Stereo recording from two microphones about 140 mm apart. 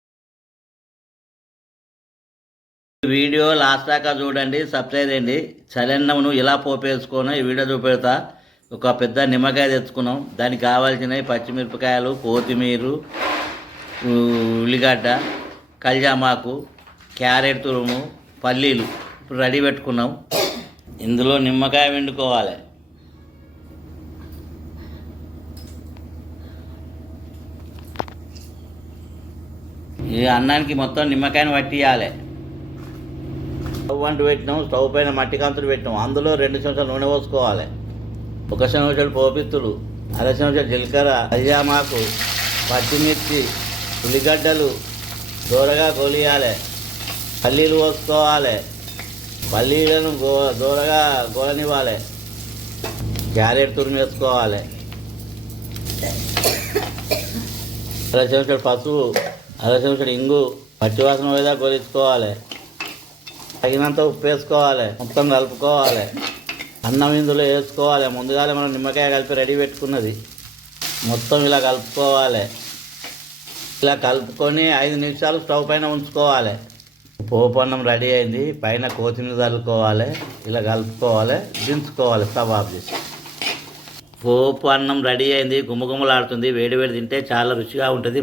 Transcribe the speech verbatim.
Video last దాకా చూడండి, subscribe చేయండి. చలన్నమును ఇలా పోపేసుకొని ఈ వీడియో చూపెడతా. ఒక పెద్ద నిమ్మకాయ తెచ్చుకున్నాం, దానికి కావాల్సినవి పచ్చిమిరపకాయలు, కొత్తిమీర, ఉల్లిగడ్డ, కల్జామాకు, క్యారెట్ తురుము, పల్లీలు ఇప్పుడు రెడీ పెట్టుకున్నాం. ఇందులో నిమ్మకాయ పిండుకోవాలి. ఈ అన్నానికి మొత్తం నిమ్మకాయను పట్టియాలి. స్టవ్ అంటూ పెట్టినాం, స్టవ్ పైన మట్టి కంతులు పెట్టినాం. అందులో రెండు చెంచాలు నూనె పోసుకోవాలి. ఒక చెంచాడు పోపిత్తులు, అర చెంచాడు జీలకర్ర, కల్జామాకు, పచ్చిమిర్చి, ఉల్లిగడ్డలు దూరగా గోలియాలి. పల్లీలు పోసుకోవాలి, పల్లీలను గో దూరగా గోలనివ్వాలి. క్యారెట్ తురుము వేసుకోవాలి. అర చెంచాడు పసుపు, అర చెంచాడు ఇంగు, పచ్చివాసన పోయేదా గోలించుకోవాలి. తగినంత ఉప్పు వేసుకోవాలి, మొత్తం కలుపుకోవాలి. అన్నం ఇందులో వేసుకోవాలి. ముందుగానే మనం నిమ్మకాయ కలిపి రెడీ పెట్టుకున్నది మొత్తం ఇలా కలుపుకోవాలి. ఇలా కలుపుకొని ఐదు నిమిషాలు స్టవ్ పైన ఉంచుకోవాలి. పోపు అన్నం రెడీ అయింది. పైన కొత్తిమీర చల్లుకోవాలి. ఇలా కలుపుకోవాలి, దించుకోవాలి. స్టవ్ ఆఫ్ చేసి పోపు అన్నం రెడీ అయింది. గుమ్మగుమ్మలాడుతుంది. వేడి వేడి తింటే చాలా రుచిగా ఉంటుంది.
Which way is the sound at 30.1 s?
5° right (ahead or behind).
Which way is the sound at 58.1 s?
30° right (ahead or behind).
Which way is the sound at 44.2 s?
25° right (ahead or behind).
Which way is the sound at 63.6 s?
25° right (ahead or behind).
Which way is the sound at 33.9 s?
25° right (ahead or behind).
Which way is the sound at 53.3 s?
25° right (ahead or behind).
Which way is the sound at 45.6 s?
25° right (ahead or behind).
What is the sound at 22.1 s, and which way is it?
A man's voice, centre (ahead or behind).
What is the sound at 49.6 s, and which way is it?
Speech, 25° right (ahead or behind).